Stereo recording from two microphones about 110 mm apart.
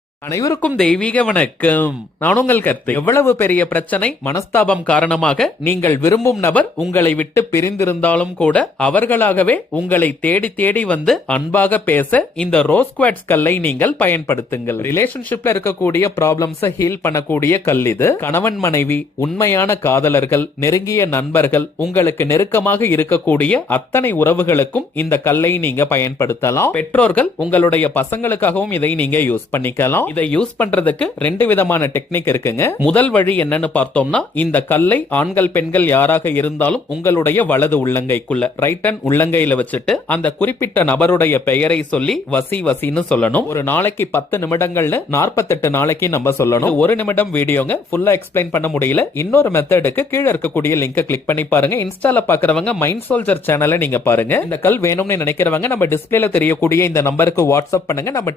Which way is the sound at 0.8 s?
10° left (ahead or behind).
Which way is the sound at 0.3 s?
25° left (ahead or behind).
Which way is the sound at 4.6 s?
10° left (ahead or behind).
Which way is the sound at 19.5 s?
20° left (ahead or behind).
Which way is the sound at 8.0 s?
10° left (ahead or behind).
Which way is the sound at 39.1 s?
20° left (ahead or behind).